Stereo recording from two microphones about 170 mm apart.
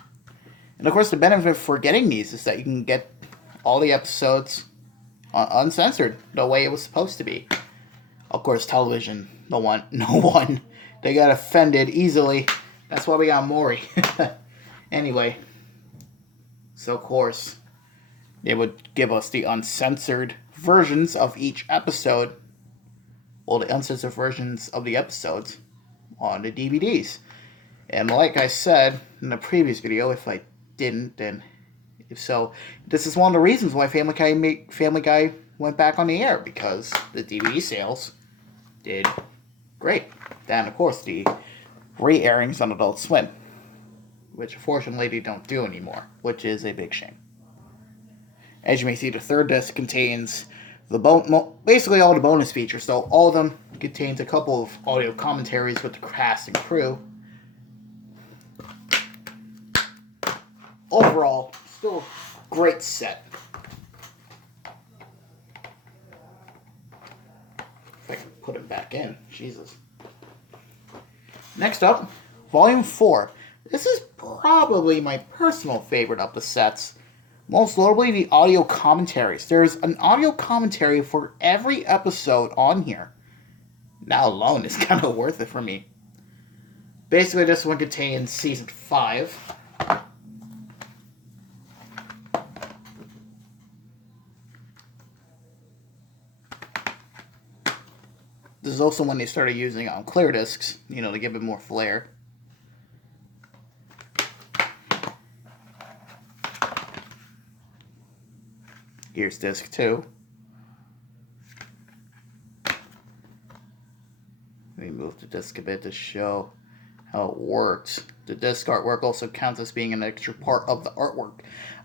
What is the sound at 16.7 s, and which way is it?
Speech, 55° left (ahead or behind).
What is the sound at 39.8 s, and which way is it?
Speech, 55° left (ahead or behind).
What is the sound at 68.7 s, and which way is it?
Speech, 60° left (ahead or behind).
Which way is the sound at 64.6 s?
60° left (ahead or behind).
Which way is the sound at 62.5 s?
60° left (ahead or behind).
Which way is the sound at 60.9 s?
60° left (ahead or behind).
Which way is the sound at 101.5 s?
55° left (ahead or behind).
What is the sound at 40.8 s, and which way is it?
Speech, 55° left (ahead or behind).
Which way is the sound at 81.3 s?
55° left (ahead or behind).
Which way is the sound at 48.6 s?
50° left (ahead or behind).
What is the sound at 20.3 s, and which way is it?
Speech, 50° left (ahead or behind).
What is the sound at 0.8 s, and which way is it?
Speech, 50° left (ahead or behind).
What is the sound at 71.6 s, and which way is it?
Speech, 60° left (ahead or behind).